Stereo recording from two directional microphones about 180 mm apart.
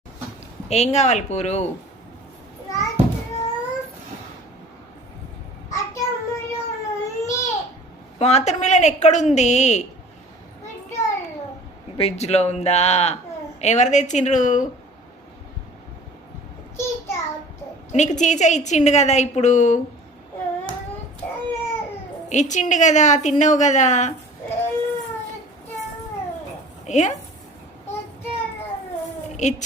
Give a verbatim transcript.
ఏం కావాలి పూరు? Water melon ఎక్కడుంది? ఫ్రిడ్జ్లో ఉందా? ఎవరు తెచ్చిండ్రు? నీకు చీచ ఇచ్చిండు కదా, ఇప్పుడు ఇచ్చిండు కదా, తిన్నావు కదా. ఇచ్చి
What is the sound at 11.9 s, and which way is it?
A woman's voice, 35° left (ahead or behind).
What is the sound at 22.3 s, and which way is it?
A woman's voice, 40° left (ahead or behind).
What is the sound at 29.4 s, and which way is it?
A woman's voice, 40° left (ahead or behind).